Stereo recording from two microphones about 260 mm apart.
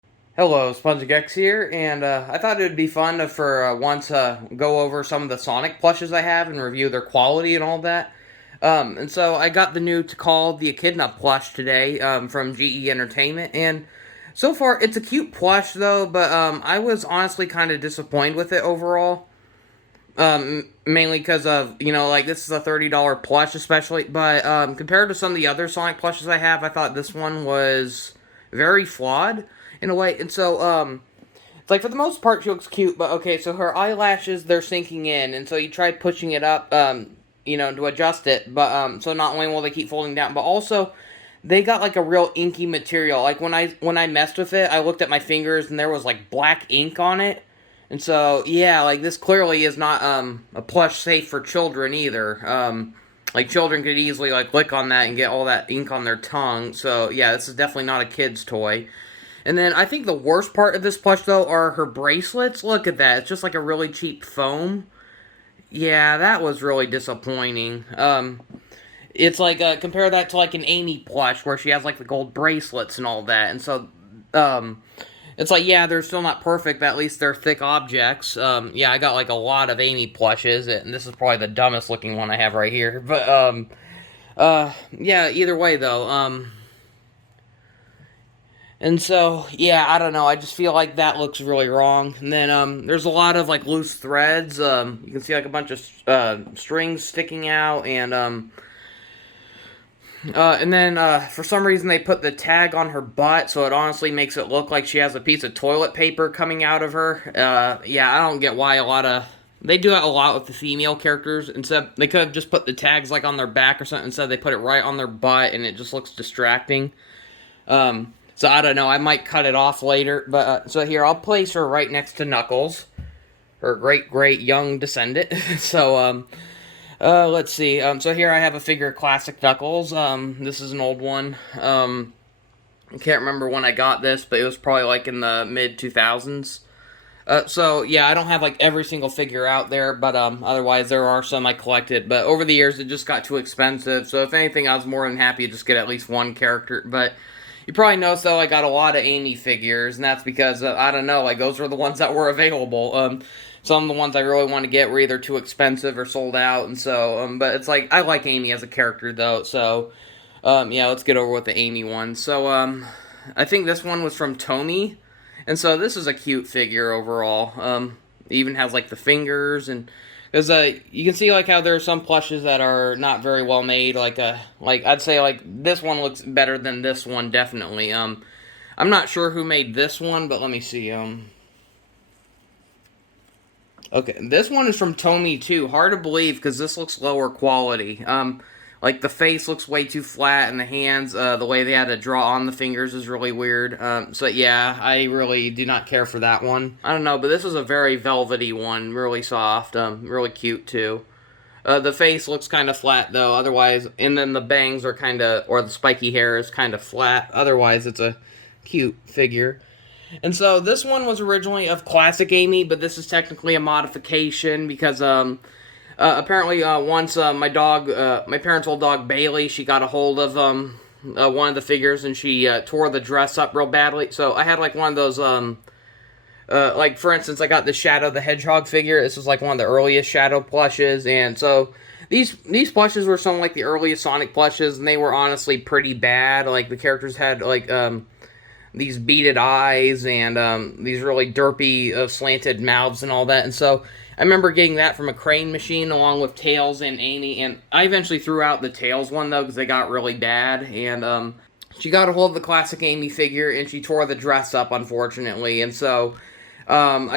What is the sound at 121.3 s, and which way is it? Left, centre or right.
Speech, left.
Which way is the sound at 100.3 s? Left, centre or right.
Centre.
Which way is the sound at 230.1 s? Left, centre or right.
Centre.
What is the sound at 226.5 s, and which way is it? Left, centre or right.
Speech, centre.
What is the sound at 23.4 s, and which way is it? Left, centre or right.
Speech, centre.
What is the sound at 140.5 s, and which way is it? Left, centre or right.
Speech, left.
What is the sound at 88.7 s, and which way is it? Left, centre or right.
Speech, left.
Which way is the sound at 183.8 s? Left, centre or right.
Left.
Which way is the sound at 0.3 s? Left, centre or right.
Centre.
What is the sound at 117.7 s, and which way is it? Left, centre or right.
Speech, left.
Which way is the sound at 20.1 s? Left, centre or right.
Centre.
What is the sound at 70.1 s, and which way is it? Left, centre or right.
Speech, left.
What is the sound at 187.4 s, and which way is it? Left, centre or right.
Speech, centre.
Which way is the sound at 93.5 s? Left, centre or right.
Centre.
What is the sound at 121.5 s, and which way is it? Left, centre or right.
Speech, centre.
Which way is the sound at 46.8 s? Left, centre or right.
Centre.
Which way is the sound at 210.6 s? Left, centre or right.
Left.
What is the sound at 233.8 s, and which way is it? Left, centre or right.
Speech, centre.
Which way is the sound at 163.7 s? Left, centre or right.
Centre.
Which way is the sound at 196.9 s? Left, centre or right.
Centre.